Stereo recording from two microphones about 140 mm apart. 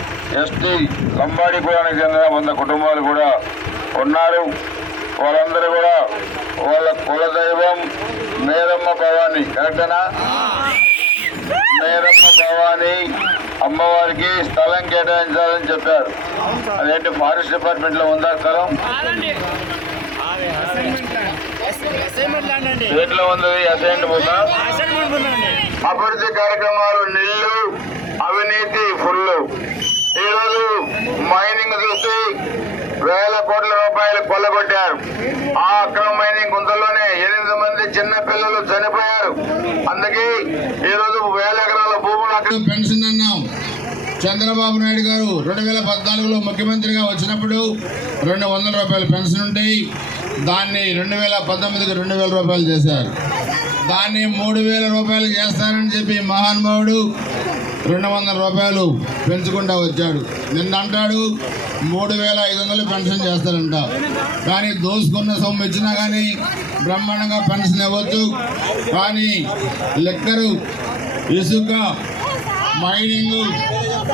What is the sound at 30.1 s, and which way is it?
Cattle, 15° right (ahead or behind).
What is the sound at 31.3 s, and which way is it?
A man's voice, 15° right (ahead or behind).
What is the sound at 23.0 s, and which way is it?
Speech, centre (ahead or behind).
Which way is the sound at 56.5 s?
25° right (ahead or behind).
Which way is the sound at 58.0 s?
30° right (ahead or behind).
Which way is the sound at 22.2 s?
30° right (ahead or behind).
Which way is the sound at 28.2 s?
15° right (ahead or behind).